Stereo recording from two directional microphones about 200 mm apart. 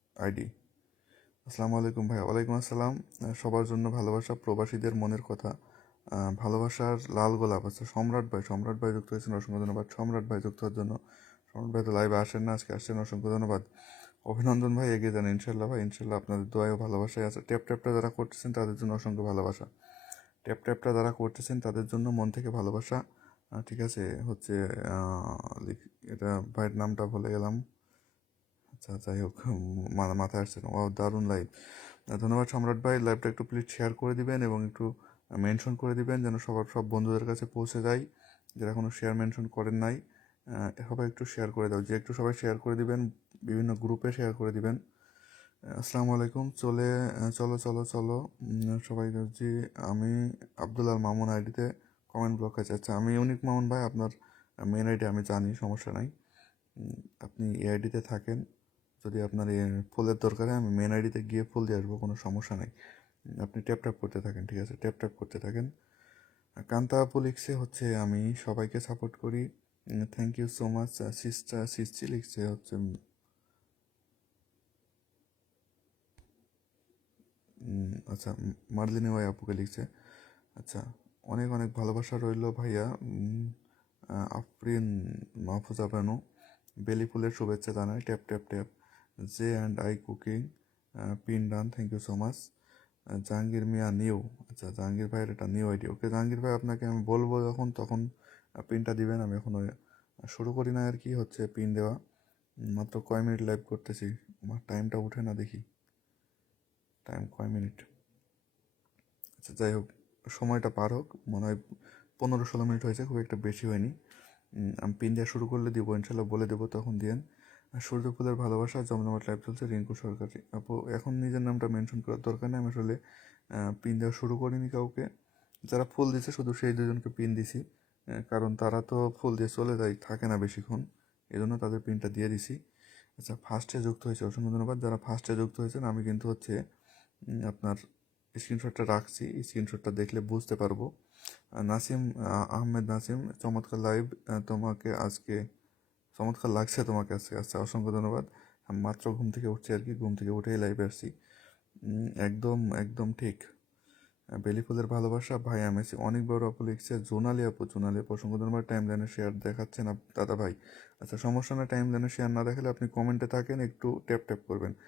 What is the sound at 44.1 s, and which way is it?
Speech, centre (ahead or behind).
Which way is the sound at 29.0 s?
Centre (ahead or behind).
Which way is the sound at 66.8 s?
Centre (ahead or behind).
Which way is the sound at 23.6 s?
Centre (ahead or behind).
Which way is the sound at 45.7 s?
Centre (ahead or behind).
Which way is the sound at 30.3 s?
Centre (ahead or behind).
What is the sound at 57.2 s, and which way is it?
Speech, centre (ahead or behind).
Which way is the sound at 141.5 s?
Centre (ahead or behind).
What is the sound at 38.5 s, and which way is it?
Speech, centre (ahead or behind).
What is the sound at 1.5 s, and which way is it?
Speech, centre (ahead or behind).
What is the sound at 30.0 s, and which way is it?
Speech, 20° left (ahead or behind).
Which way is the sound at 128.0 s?
Centre (ahead or behind).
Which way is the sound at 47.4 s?
Centre (ahead or behind).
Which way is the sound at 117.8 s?
Centre (ahead or behind).